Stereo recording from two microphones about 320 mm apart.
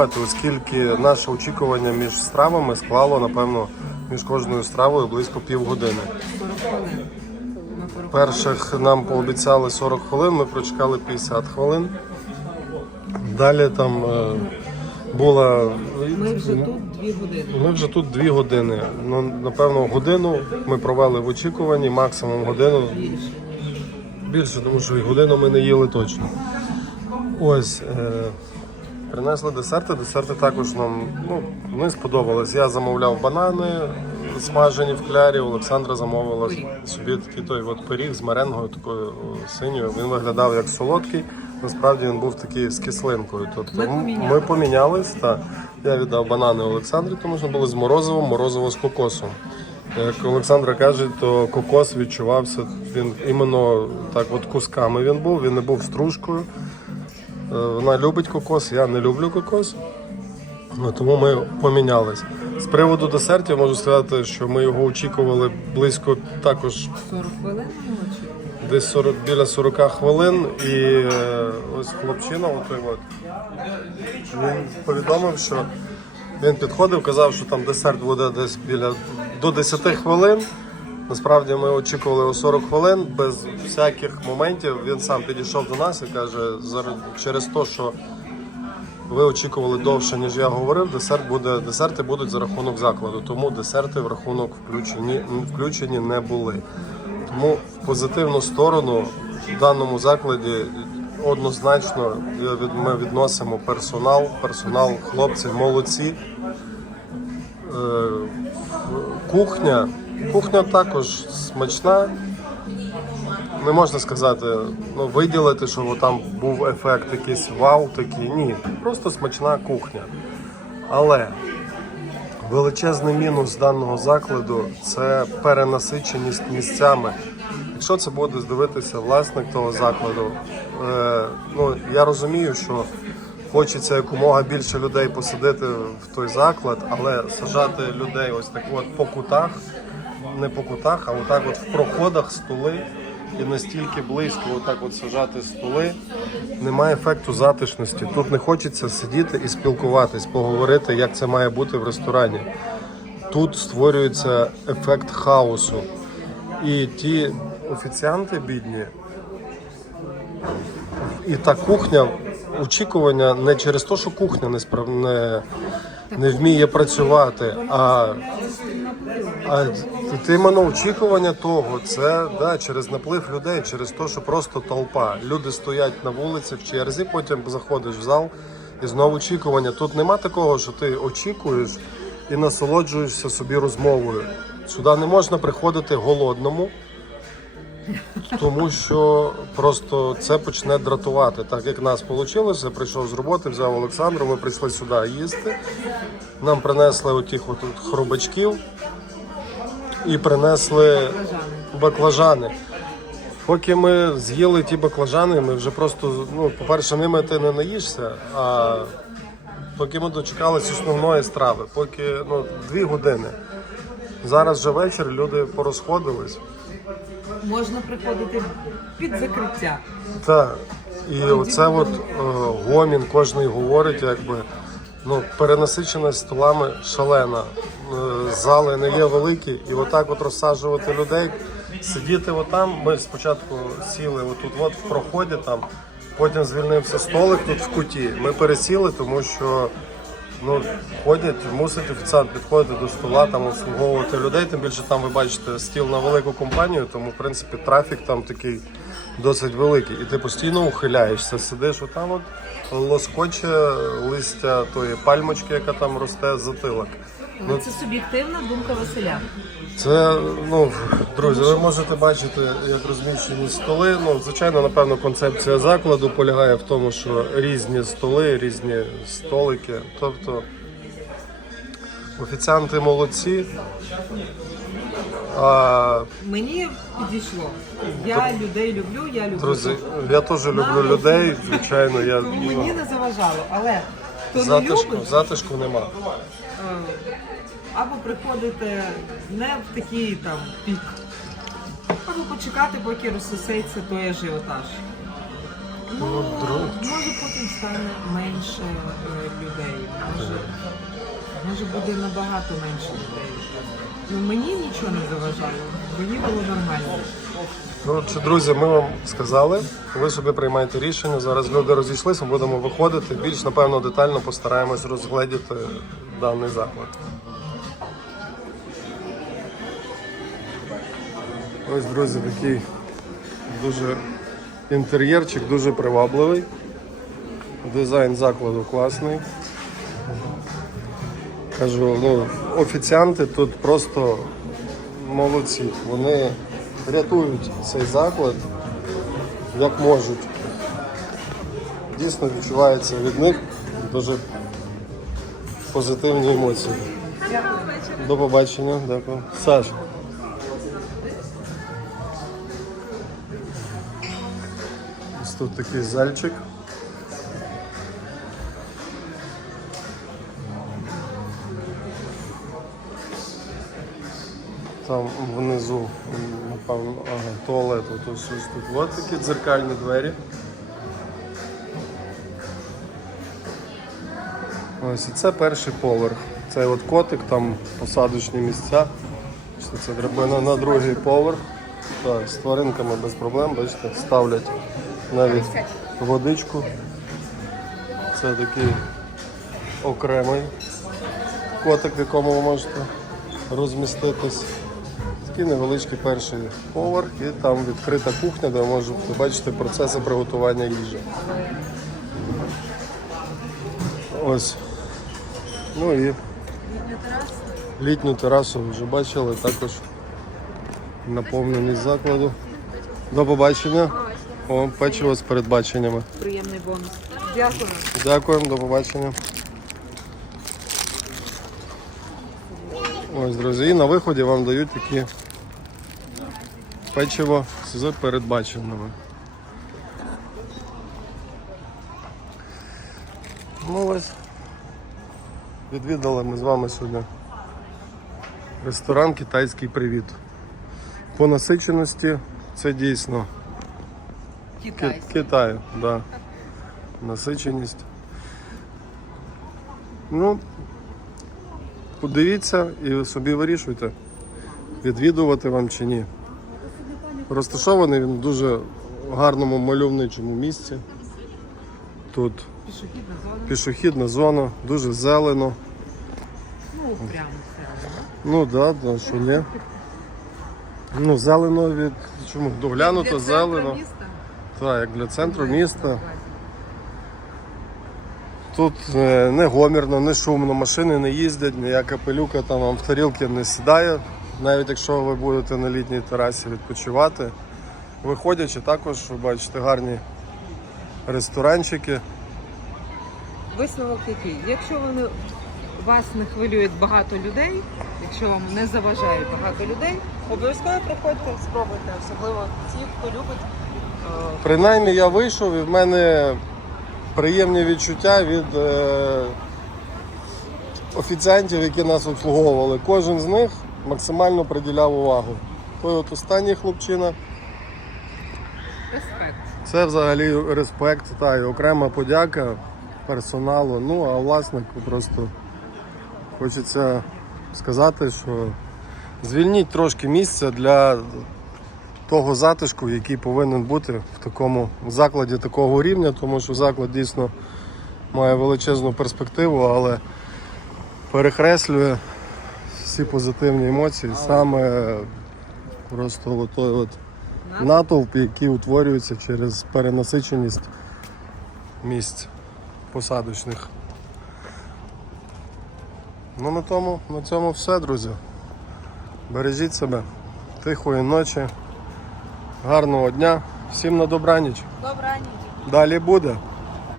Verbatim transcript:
Оскільки наше очікування між стравами склало, напевно, між кожною стравою близько півгодини. Перших нам пообіцяли сорок хвилин, ми прочекали п'ятдесят хвилин. Далі там е, була... Ми вже тут дві години. Ми вже тут дві години. Ну, напевно, годину ми провели в очікуванні, максимум годину. Більше. Більше, тому що і годину ми не їли точно. Ось, е, принесли десерти. Десерти також нам ну, не сподобались. Я замовляв банани смажені в клярі, Олександра замовила собі такий той от пиріг з меренгою, такою синьою. Він виглядав як солодкий, насправді він був такий з кислинкою. Тобто ми, ми помінялись, та я віддав банани Олександрі, тому що були з морозивом, морозиво з кокосом. Як Олександра каже, то кокос відчувався, він іменно так от кусками він був, він не був стружкою. Вона любить кокос, я не люблю кокос, тому ми помінялись. З приводу десертів можу сказати, що ми його очікували близько також сорок хвилин, десь сорок, біля сорок хвилин. І ось хлопчина, отой от, він повідомив, що він підходив, казав, що там десерт буде десь біля до десяти хвилин. Насправді ми очікували о сорок хвилин, без всяких моментів. Він сам підійшов до нас і каже, через те, що ви очікували довше, ніж я говорив, десерт буде, десерти будуть за рахунок закладу, тому десерти в рахунок включені, включені не були. Тому в позитивну сторону в даному закладі однозначно ми відносимо персонал, персонал, хлопці молодці. Кухня, кухня також смачна. Не можна сказати, ну, виділити, що там був ефект якийсь вау такий. Ні, просто смачна кухня. Але величезний мінус даного закладу – це перенасиченість місцями. Якщо це буде дивитися власник того закладу, е, ну, я розумію, що хочеться якомога більше людей посадити в той заклад, але саджати людей ось так от по кутах, не по кутах, а отак от в проходах столи, і настільки близько отак от сажати столи, немає ефекту затишності. Тут не хочеться сидіти і спілкуватись, поговорити, як це має бути в ресторані. Тут створюється ефект хаосу. І ті офіціанти бідні, і та кухня, очікування не через те, що кухня не, справ... не... не вміє працювати, а, а іменно очікування того, це да, через наплив людей, через те, що просто толпа. Люди стоять на вулиці в черзі, потім заходиш в зал і знову очікування. Тут нема такого, що ти очікуєш і насолоджуєшся собі розмовою. Сюди не можна приходити голодному, тому що просто це почне дратувати. Так як нас вийшло, я прийшов з роботи, взяв Олександру, ми прийшли сюди їсти. Нам принесли отих от хробачків і принесли баклажани. Поки ми з'їли ті баклажани, ми вже просто, ну, по-перше, ними ти не наїшся, а поки ми дочекалися основної страви, поки, ну, дві години. Зараз вже вечір, люди порозходились. Можна приходити під закриття. Так. І оце от е, гомін, кожний говорить, якби, ну, перенасиченість столами шалена. Е, зали не є великі, і отак от розсаджувати людей, сидіти отам. Ми спочатку сіли отут от в проході, там, потім звільнився столик тут в куті. Ми пересіли, тому що, ну, ходять, мусить офіціант підходити до стола, там обслуговувати людей, тим більше там ви бачите стіл на велику компанію, тому в принципі трафік там такий досить великий. І ти постійно ухиляєшся, сидиш отам от, лоскоче листя тої пальмочки, яка там росте з затилок. Ну, це суб'єктивна думка Василя. Це, ну, друзі, ви можете бачити, як розміщені столи. Ну, звичайно, напевно, концепція закладу полягає в тому, що різні столи, різні столики. Тобто офіціанти молодці. А... Мені підійшло. Я людей люблю, я люблю. Друзі, я теж люблю людей, звичайно. Я... Мені не заважало, але хто затишку, не любить... Затишку нема. Або приходите не в такий там пік. Можу почекати, поки розсосеться той ажіотаж. Ну, може потім стане менше людей, може, може буде набагато менше людей. Ну, мені нічого не заважало, мені було нормально. Ну, чи, друзі, ми вам сказали, ви собі приймаєте рішення, зараз люди розійшлися, ми будемо виходити, більш, напевно, детально постараємось розгледіти даний заклад. Ось, друзі, такий дуже інтер'єрчик, дуже привабливий. Дизайн закладу класний. Кажу, ну, офіціанти тут просто молодці. Вони рятують цей заклад як можуть. Дійсно відчувається від них дуже позитивні емоції. До побачення. Дякую. Саш. Ось тут такий зальчик. Там внизу, напевно, ага, туалет, ось ось тут. Ось такі дзеркальні двері. Ось і це перший поверх. Цей от котик, там посадочні місця. Це драбина на другий поверх. Так, з тваринками без проблем, бачите, ставлять навіть водичку. Це такий окремий котик, в якому ви можете розміститись. Такий невеличкий перший поверх і там відкрита кухня, де ви можете бачити процеси приготування їжі. Ось. Ну і літню терасу вже бачили, також наповненість закладу. До побачення. О, печиво з передбаченнями. Приємний бонус. Дякую. Дякуємо, до побачення. Ось, друзі, і на виході вам дають такі печиво з передбаченнями. Ну ось, відвідали ми з вами сьогодні ресторан «Китайський привіт». По насиченості це дійсно Китай, Китай, да. Насиченість. Ну, подивіться і собі вирішуйте, відвідувати вам чи ні. Розташований він в дуже гарному мальовничому місці. Тут пішохідна зона, пішохідна зона, дуже зелено. Ну, прямо зелено. Ну, так, да, да, що ні. Ну, зелено від, чому, доглянуто, зелено. Так, як для центру міста. Тут не гомірно, не шумно, машини не їздять, ніяка пилюка там вам в тарілки не сідає. Навіть якщо ви будете на літній терасі відпочивати. Виходячи, також ви бачите гарні ресторанчики. Висновок який? Якщо вони, вас не хвилюють багато людей, якщо вам не заважає багато людей, обов'язково приходьте, спробуйте, особливо ті, хто любить. Принаймні я вийшов і в мене приємні відчуття від е, офіціантів, які нас обслуговували. Кожен з них максимально приділяв увагу. Той от останній хлопчина. Респект. Це взагалі респект, та, і окрема подяка персоналу. Ну, а власнику просто хочеться сказати, що звільніть трошки місця для того затишку, який повинен бути в такому закладі такого рівня, тому що заклад дійсно має величезну перспективу, але перехреслює всі позитивні емоції саме просто той от натовп, який утворюється через перенасиченість місць посадочних. Ну на тому, на цьому все, друзі. Бережіть себе, тихої ночі, гарного дня, всім на добраніч. Добраніч. Далі буде.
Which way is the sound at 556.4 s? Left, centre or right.
Centre.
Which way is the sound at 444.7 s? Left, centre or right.
Centre.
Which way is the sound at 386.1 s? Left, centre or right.
Centre.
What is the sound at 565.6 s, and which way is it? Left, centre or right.
A man's voice, centre.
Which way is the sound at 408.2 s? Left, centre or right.
Centre.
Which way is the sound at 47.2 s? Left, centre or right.
Centre.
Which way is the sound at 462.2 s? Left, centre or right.
Centre.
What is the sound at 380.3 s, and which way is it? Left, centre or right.
Speech, centre.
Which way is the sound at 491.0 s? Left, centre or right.
Centre.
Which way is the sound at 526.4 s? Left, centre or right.
Centre.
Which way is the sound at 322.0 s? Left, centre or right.
Centre.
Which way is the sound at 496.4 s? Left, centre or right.
Left.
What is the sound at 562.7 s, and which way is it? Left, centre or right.
Speech, centre.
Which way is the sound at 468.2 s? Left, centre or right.
Centre.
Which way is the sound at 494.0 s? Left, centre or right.
Left.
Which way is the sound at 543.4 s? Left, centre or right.
Centre.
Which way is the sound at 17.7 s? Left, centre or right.
Centre.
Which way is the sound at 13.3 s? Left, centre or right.
Centre.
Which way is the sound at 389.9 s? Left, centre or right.
Centre.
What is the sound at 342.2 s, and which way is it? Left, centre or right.
Speech, centre.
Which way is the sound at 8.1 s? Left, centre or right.
Centre.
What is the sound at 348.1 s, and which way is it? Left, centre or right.
Speech, centre.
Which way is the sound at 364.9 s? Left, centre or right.
Centre.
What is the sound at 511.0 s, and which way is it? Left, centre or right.
Speech, centre.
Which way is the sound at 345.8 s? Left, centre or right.
Centre.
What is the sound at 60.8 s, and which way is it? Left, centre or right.
Speech, centre.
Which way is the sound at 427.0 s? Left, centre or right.
Centre.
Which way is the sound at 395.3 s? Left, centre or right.
Centre.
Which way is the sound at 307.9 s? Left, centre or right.
Centre.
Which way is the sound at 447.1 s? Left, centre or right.
Centre.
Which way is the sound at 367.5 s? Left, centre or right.
Centre.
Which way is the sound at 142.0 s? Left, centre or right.
Centre.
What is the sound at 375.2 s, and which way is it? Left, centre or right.
Speech, centre.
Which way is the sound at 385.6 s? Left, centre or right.
Left.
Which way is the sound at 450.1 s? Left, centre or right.
Centre.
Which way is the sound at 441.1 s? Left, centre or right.
Centre.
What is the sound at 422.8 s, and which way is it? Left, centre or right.
Speech, centre.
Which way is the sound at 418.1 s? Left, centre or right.
Centre.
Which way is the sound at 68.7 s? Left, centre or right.
Centre.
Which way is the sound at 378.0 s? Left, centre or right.
Centre.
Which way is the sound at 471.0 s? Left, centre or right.
Centre.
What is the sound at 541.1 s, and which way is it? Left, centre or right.
Speech, centre.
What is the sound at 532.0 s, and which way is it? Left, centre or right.
Speech, centre.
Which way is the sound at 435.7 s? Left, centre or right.
Centre.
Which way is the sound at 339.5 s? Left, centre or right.
Centre.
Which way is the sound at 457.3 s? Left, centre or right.
Centre.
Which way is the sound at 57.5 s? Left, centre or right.
Centre.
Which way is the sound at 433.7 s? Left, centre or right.
Centre.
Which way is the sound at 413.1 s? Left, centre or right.
Centre.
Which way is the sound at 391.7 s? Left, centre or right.
Centre.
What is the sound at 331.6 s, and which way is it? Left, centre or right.
Speech, centre.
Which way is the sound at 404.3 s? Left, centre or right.
Centre.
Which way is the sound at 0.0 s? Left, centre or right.
Centre.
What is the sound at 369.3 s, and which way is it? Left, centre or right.
Speech, centre.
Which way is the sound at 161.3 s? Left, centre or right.
Centre.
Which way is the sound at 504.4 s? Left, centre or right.
Centre.